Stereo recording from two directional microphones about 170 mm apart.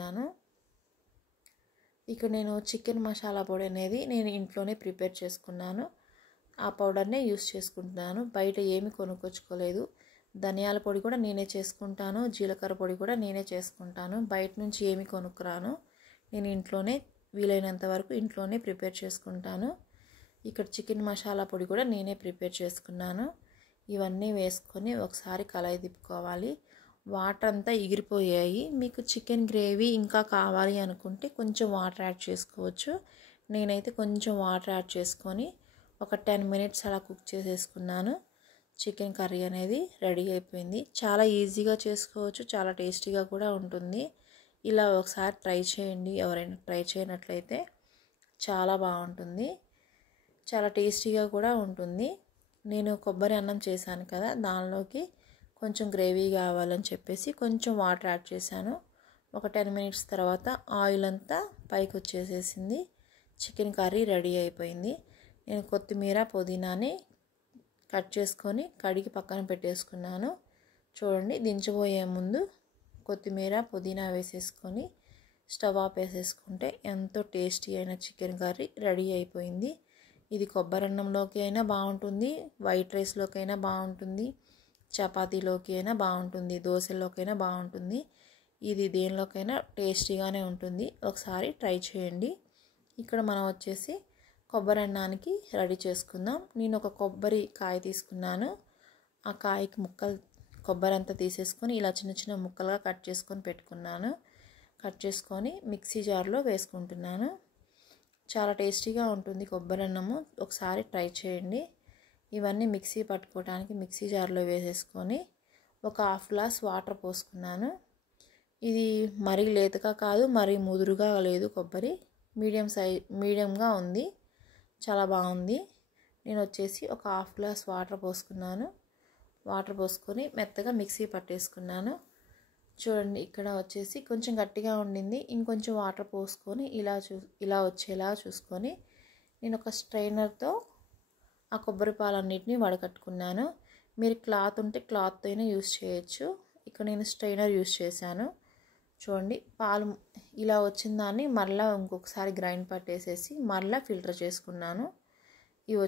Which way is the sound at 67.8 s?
35° left (ahead or behind).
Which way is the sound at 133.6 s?
25° left (ahead or behind).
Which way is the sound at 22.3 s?
35° left (ahead or behind).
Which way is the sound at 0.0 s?
20° left (ahead or behind).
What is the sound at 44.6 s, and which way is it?
Speech, 35° left (ahead or behind).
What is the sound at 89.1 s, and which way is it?
A woman's voice, 35° left (ahead or behind).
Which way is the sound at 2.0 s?
25° left (ahead or behind).